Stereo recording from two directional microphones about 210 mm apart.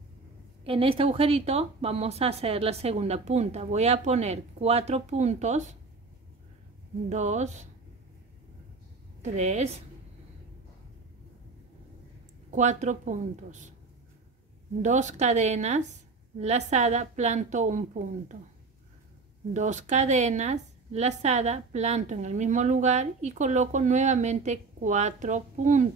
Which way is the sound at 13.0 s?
35° right (ahead or behind).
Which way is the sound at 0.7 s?
25° right (ahead or behind).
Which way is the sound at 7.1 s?
35° right (ahead or behind).